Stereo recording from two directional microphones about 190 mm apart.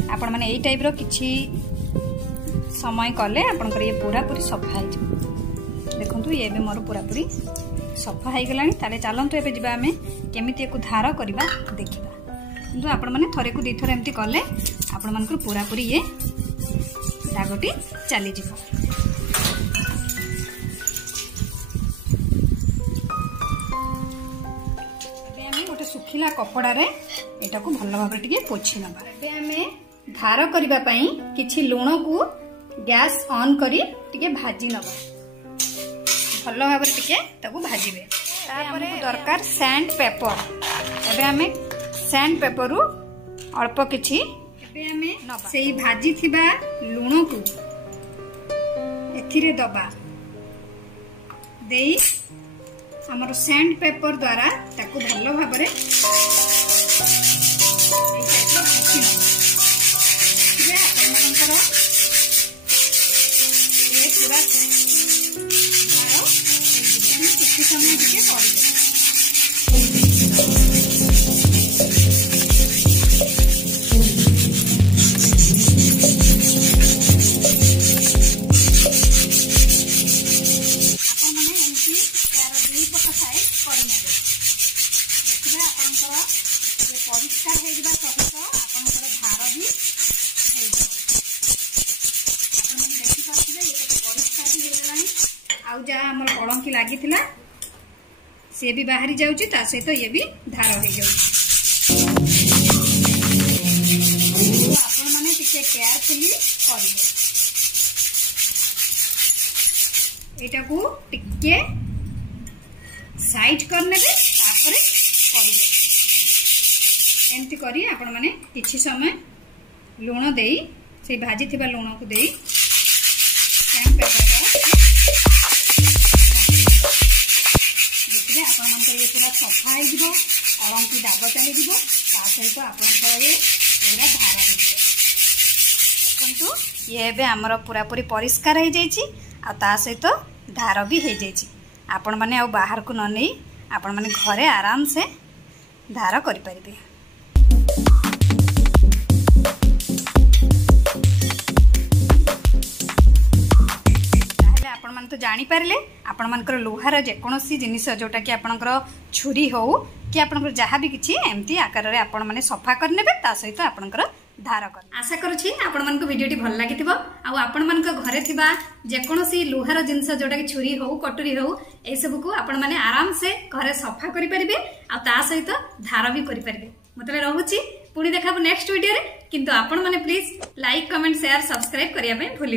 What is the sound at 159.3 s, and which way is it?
A woman's voice, 10° left (ahead or behind).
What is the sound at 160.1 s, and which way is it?
A woman's voice, 15° left (ahead or behind).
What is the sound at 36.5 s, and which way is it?
A woman's voice, 5° left (ahead or behind).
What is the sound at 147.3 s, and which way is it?
Music, centre (ahead or behind).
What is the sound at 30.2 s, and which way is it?
A woman's voice, 20° right (ahead or behind).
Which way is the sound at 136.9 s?
5° left (ahead or behind).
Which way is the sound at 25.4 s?
25° right (ahead or behind).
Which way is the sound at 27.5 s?
25° right (ahead or behind).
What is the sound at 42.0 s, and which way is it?
A woman's voice, 10° left (ahead or behind).